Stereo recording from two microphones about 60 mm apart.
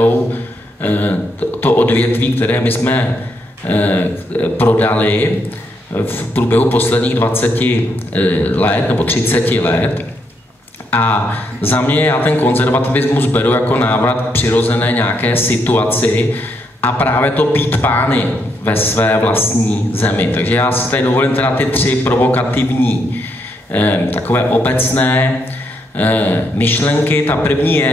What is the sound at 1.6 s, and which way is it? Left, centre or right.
A man's voice, left.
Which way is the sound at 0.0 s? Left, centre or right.
Left.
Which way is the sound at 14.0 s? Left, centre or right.
Left.